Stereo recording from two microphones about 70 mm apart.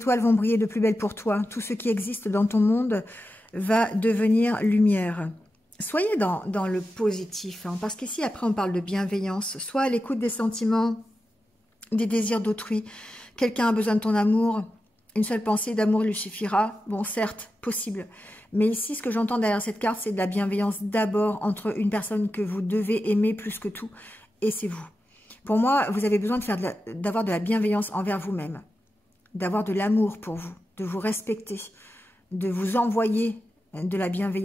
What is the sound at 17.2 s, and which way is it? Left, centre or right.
A woman's voice, centre.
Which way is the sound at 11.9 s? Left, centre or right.
Centre.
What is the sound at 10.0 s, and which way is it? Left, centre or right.
A woman's voice, left.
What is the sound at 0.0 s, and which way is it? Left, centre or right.
A woman's voice, left.